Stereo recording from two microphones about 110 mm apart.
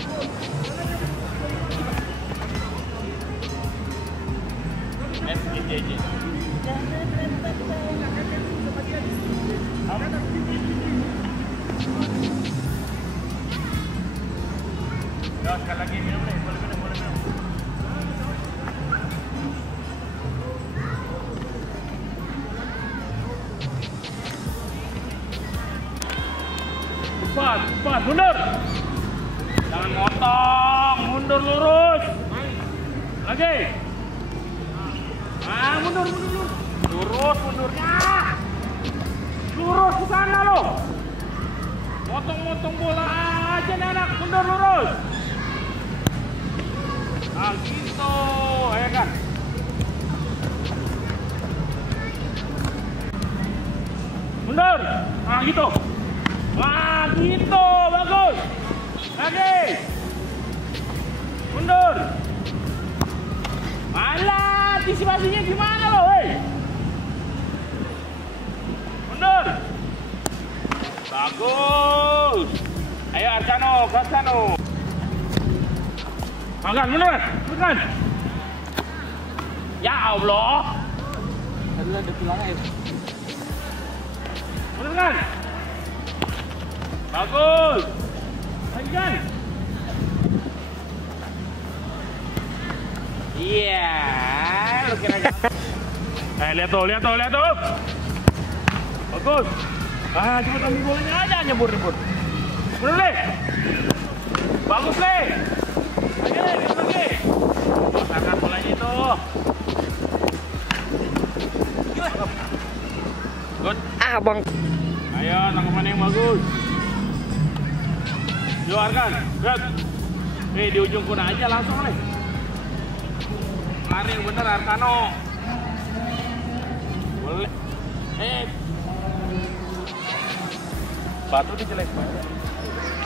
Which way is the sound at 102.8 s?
20° left (ahead or behind).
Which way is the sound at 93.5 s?
25° left (ahead or behind).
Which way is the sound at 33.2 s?
20° left (ahead or behind).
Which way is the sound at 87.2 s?
20° left (ahead or behind).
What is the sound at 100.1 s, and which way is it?
Speech, 35° left (ahead or behind).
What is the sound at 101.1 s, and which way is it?
Speech, 20° left (ahead or behind).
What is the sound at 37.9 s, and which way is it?
Speech, 25° left (ahead or behind).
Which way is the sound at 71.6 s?
25° left (ahead or behind).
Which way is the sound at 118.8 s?
30° left (ahead or behind).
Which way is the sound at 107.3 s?
70° left (ahead or behind).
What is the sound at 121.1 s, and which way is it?
Speech, 35° left (ahead or behind).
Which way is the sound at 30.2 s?
20° left (ahead or behind).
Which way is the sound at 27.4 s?
10° left (ahead or behind).